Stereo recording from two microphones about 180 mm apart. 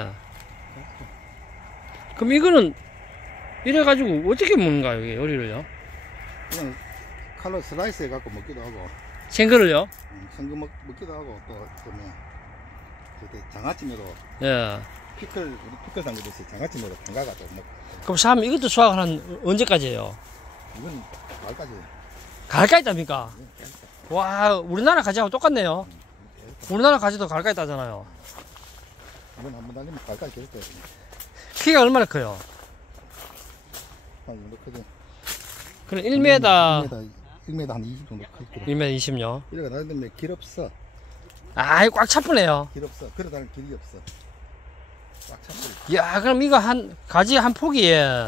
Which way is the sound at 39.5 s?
40° left (ahead or behind).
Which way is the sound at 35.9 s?
Centre (ahead or behind).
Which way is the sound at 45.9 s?
Centre (ahead or behind).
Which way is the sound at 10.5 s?
30° left (ahead or behind).